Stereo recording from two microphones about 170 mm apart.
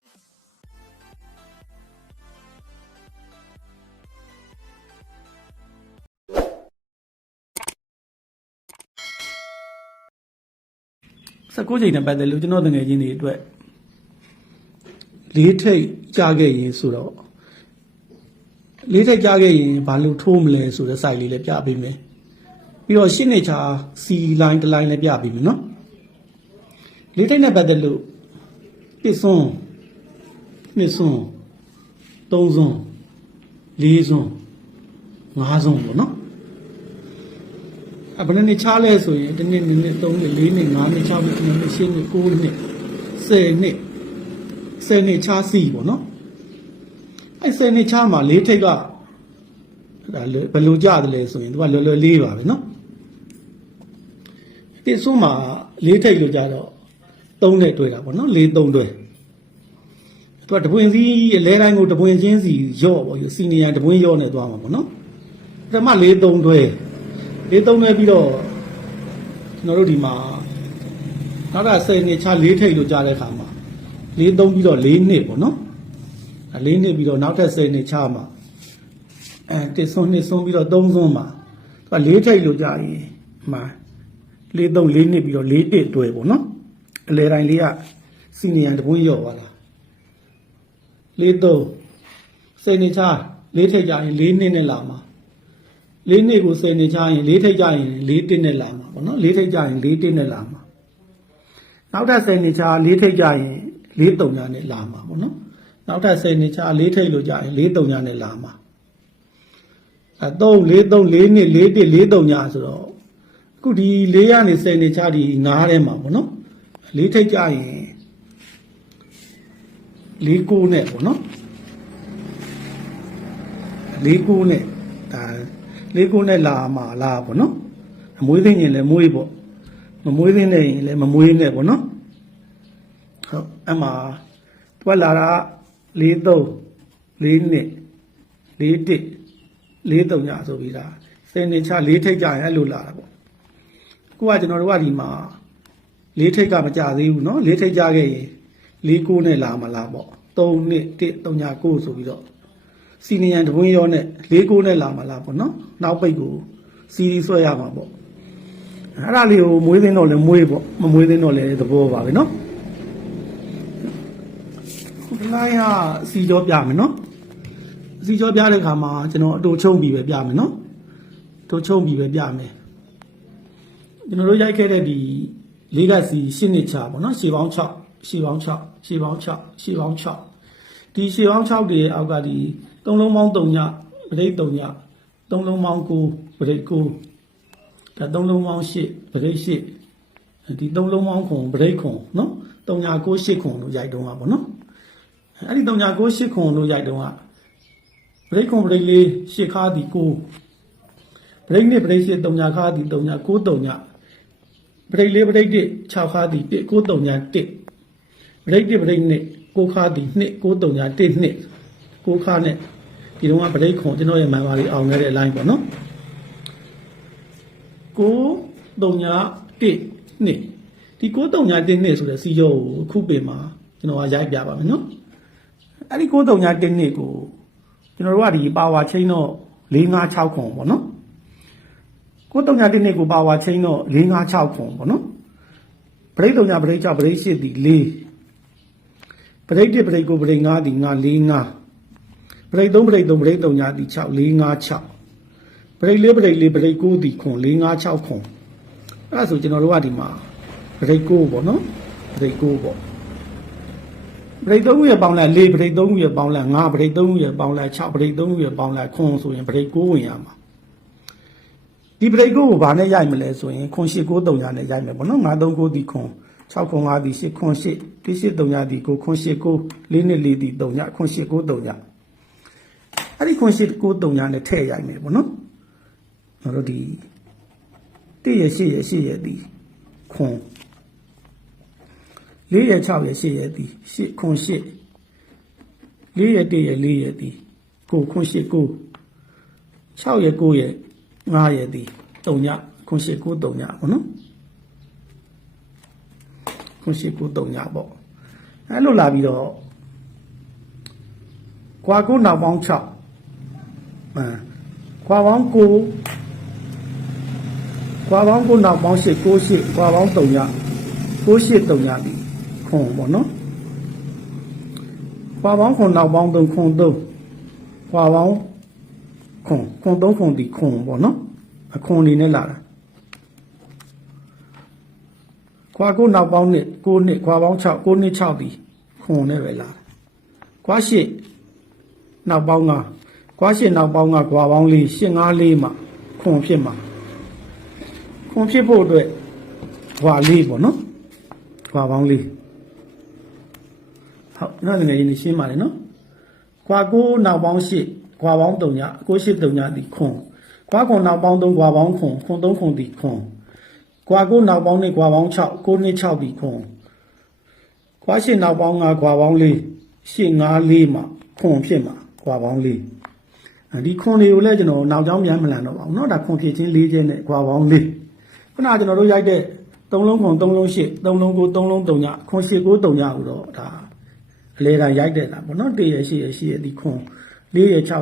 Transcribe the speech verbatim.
十九ချိန်နဲ့ပတ်သက်လို့ကျွန်တော်တငယ်ချင်းတွေအတွက်လေးထိတ်ကြားခဲ့ရင်ဆိုတော့လေးထိတ်ကြားခဲ့ရင်ဘာလို့ထိုးမလဲဆိုတဲ့ site လေးလည်းပြပေးမယ်ပြီးတော့ signature C line တစ် line လည်းပြပေးမယ်နော်လေးထိတ်နဲ့ပတ်သက်လို့တစ်စွန်းနှစ်စွန်းသုံးစွန်းလေးစွန်းငါးစွန်းပေါ့နော်ဘယ်နှစ်ချားလဲဆိုရင်တစ်နှစ်နှစ်နှစ်သုံးနှစ်လေးနှစ်ငါးနှစ်ခြောက်နှစ်၇နှစ်၈နှစ်၉နှစ်ဆယ်နှစ်ဆယ်နှစ်ချားစီပေါ့နော်အဲဆယ်နှစ်ချားမှာလေးထိပ်ကဒါဘယ်လိုကြတယ်လဲဆိုရင်သူကလွယ်လွယ်လေးပါပဲနော်တစ်စွန်းမှာလေးထိပ်လို့ကြတော့သုံးနဲ့တွေ့တာပေါ့နော်လေးသုံးတွေ့သူကတပွင့်စီအလဲတိုင်းကိုတပွင့်ချင်းစီရော့ပေါ့ယူစီနီယာတပွင့်ရော့နဲ့သွားမှာပေါ့နော်ပထမလေးသုံးတွေ့လေးသုံးနဲ့ပြီးတော့ကျွန်တော်တို့ဒီမှာနောက်ကဆယ်နှစ်ချလေးထိပ်လို့ကြားတဲ့အခါမှာလေးသုံးပြီးတော့လေးနှစ်ပေါ့နော်အဲလေးနှစ်ပြီးတော့နောက်ထပ်ဆယ်နှစ်ချမှာအဲတစ်စွန်းနှစ်စွန်းပြီးတော့သုံးစွန်းမှာသူကလေးထိပ်လို့ကြားရင်မှာလေးသုံးလေးနှစ်ပြီးတော့လေးတစ်တွဲပေါ့နော်အလဲတိုင်းလေးကစီနီယံတပွင့်ရော့သွားတာလေးသုံးဆယ်နှစ်ချလေးထိပ်ကြရင်လေးနှစ်နဲ့လာမှာလေးနှစ်ကိုဆယ်နှစ်ချရင်လေးထိပ်ကြရင်လေးတစ်နဲ့လာမှာပေါ့နော်လေးထိပ်ကြရင်လေးတစ်နဲ့လာမှာနောက်ထပ်ဆယ်နှစ်ချလေးထိပ်ကြရင်လေးသုံးညာနဲ့လာမှာပေါ့နော်နောက်ထပ်ဆယ်နှစ်ချလေးထိပ်လို့ကြရင်လေးသုံးညာနဲ့လာမှာအဲသုံးလေးသုံးလေးနှစ်လေးတစ်လေးသုံးညာဆိုတော့အခုဒီလေးရနေဆယ်နှစ်ချဒီနားထဲမှာပေါ့နော်လေးထိပ်ကြရင်လေးကိုနဲ့ပေါ့နော်လေးကိုနဲ့ဒါလေးကိုနဲ့လာမှာလာပေါ့နော်အမွေးသိရင်လည်းမွေးပေါ့မမွေးသိနေရင်လည်းမမွေးနဲ့ပေါ့နော်ဟုတ်အမှတွက်လာတာလေးသုံးလေးနှစ်လေးတစ်လေးသုံးညဆိုပြီးတာဆယ်နှစ်ချလေးထိပ်ကြရင်အဲ့လိုလာတာပေါ့အခုကကျွန်တော်တို့ကဒီမှာလေးထိပ်ကမကြသေးဘူးနော်လေးထိပ်ကြခဲ့ရင်လေးကိုနဲ့လာမှာလားပေါ့သုံးနှစ်တစ်သုံးညကိုဆိုပြီးတော့စီနီယံတပွင့်ရောနဲ့လေးကိုနဲ့လာမှာလားပေါ့နော်နောက်ပိတ်ကိုစီရီဆွဲရမှာပေါ့အဲ့ဒါလေးကိုမွေးသိန်းတော့လည်းမွေးပေါ့မမွေးသိန်းတော့လည်းသဘောပါပဲနော်ခုဒီလိုက်ဟာစီကြောပြမယ်နော်စီကြောပြတဲ့ခါမှာကျွန်တော်အတူချုံပြီးပဲပြမယ်နော်တူချုံပြီးပဲပြမယ်ကျွန်တော်တို့ရိုက်ခဲ့တဲ့ဒီလေးကစီရှစ်နှစ်ချပေါ့နော်ရှည်ပေါင်း၆ရှည်ပေါင်း၆ရှည်ပေါင်း၆ရှည်ပေါင်း၆ဒီရှည်ပေါင်း၆တွေအောက်ကဒီသုံးလုံးပေါင်း၃ညပရိတ်၃ညသုံးလုံးပေါင်း၉ပရိတ်၉ဒါသုံးလုံးပေါင်း၈ပရိတ်၈ဒီသုံးလုံးပေါင်းခွန်ပရိတ်ခွန်နော်၃ည၉၈ခွန်လို့ရိုက်တုံးတာပေါ့နော်အဲ့ဒီ၃ည၉၈ခွန်လို့ရိုက်တုံးက break on breakly, shake hard the go. Break the brace it down your card, down your go down ya. Break the break it, chow hard the go down your tip. Break the break net, go hard the net, go down your tip net. Go carnet. You don't want to break on, you know, my body on the line, but no. Go down your tip net. The go down your tip net, so the C E O could be ma, you know, a jack yabba, no? I go down your tip net go. You know what? The power chain or ling a chow con, no? Go down your tip go power chain or ling a chow con, no? Break down your break up, break it, the lay. Break the break go bring out the linga. Break don't break don't break down the chow linga chow. Break liberate break go the con linga chow con. That's what you know what the ma. Break go, no? Break go. Break don't we about like lay, break don't we about like nga, break don't we about like chow, break don't we about like con so and break go in yama. The break go by the yamle so in con she go down the yamle, but no, I don't go the con. Chow con are the sick con shit. This is down the go con she go, linearly the down ya, con she go down ya. I think con she go down ya the tail yamle, but no? Already. They say, say, the con. Lay a chow, say, the shit con shit. Lay a day, lay a day. Go con shit go. Chow ye go ye, nga ye the down ya, con shit go down ya, no? Con shit go down ya, bo. I look la video. Qua go now one chow. Qua one go. Qua one go now one shit go shit, qua one down ya. Go shit down ya. Con, no? Qua one con now one don't con do. Qua one con, con don't con the con, no? A con in a ladder. Qua go now one it, go knit, qua one chow, go knit chowdy, con never lad. Qua shit now bonga. Qua shit now bonga, qua one lee, sing our lima, con pima. Con people do it. Qua leave, no? Qua one lee. Nothing in the same money, no? Qua go now one shit, qua one don't ya, go shit don't ya the con. Qua go now one don't qua one con, con don't con the con. Qua go now one ne qua one chow, go ne chow the con. Qua shit now one a qua one lee, sing our lima, con pima, qua one lee. And the con you legend or now down Yamalan, not a competing legion, qua one lee. But I don't know like that. Don't long con, don't long shit, don't long go, don't long don't ya, con shit go don't ya. Later, I did that, but not the she, she, the con. Lay a child.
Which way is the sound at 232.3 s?
15° right (ahead or behind).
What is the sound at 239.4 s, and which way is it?
A man's voice, 20° right (ahead or behind).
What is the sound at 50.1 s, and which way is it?
A man's voice, 25° right (ahead or behind).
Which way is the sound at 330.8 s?
25° right (ahead or behind).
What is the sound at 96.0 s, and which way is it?
A man's voice, 30° right (ahead or behind).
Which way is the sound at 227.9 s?
15° right (ahead or behind).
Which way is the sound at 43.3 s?
30° right (ahead or behind).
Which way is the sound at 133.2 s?
20° right (ahead or behind).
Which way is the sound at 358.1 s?
20° right (ahead or behind).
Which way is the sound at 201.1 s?
25° right (ahead or behind).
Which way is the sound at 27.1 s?
25° right (ahead or behind).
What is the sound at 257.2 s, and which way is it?
A man's voice, 35° right (ahead or behind).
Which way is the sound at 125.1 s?
20° right (ahead or behind).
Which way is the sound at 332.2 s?
30° right (ahead or behind).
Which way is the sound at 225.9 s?
15° right (ahead or behind).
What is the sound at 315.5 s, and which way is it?
A man's voice, 20° right (ahead or behind).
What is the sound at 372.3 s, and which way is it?
A man's voice, 20° right (ahead or behind).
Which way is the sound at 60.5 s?
25° right (ahead or behind).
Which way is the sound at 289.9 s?
30° right (ahead or behind).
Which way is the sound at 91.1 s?
25° right (ahead or behind).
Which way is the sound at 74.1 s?
25° right (ahead or behind).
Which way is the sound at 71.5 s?
35° right (ahead or behind).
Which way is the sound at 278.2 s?
20° right (ahead or behind).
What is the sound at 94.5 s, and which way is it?
A man's voice, 30° right (ahead or behind).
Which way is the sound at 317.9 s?
30° right (ahead or behind).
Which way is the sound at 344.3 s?
15° right (ahead or behind).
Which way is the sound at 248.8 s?
20° right (ahead or behind).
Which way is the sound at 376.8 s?
20° right (ahead or behind).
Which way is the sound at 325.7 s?
30° right (ahead or behind).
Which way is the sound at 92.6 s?
25° right (ahead or behind).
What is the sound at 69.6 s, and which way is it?
A man's voice, 25° right (ahead or behind).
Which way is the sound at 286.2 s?
30° right (ahead or behind).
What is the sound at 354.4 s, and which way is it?
A man's voice, 30° right (ahead or behind).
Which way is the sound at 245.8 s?
25° right (ahead or behind).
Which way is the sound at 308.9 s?
20° right (ahead or behind).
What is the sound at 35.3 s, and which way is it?
A man's voice, 35° right (ahead or behind).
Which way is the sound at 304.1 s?
25° right (ahead or behind).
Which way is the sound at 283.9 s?
20° right (ahead or behind).